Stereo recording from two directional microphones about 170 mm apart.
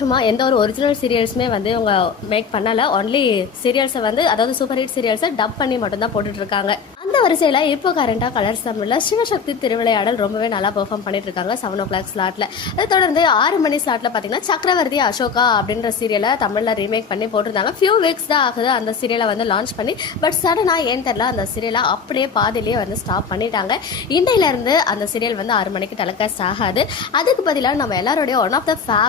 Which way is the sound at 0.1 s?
25° left (ahead or behind).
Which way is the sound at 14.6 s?
25° left (ahead or behind).